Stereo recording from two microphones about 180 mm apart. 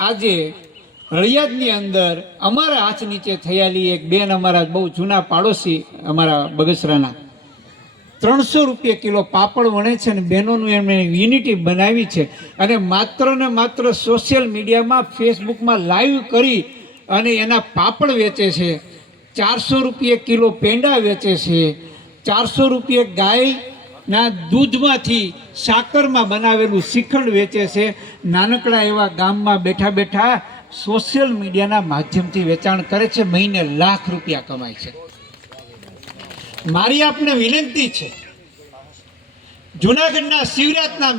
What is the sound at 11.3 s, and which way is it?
A man's voice, 50° right (ahead or behind).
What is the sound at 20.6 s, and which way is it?
A man's voice, 50° right (ahead or behind).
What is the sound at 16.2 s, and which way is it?
A man's voice, 60° right (ahead or behind).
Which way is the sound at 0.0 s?
50° right (ahead or behind).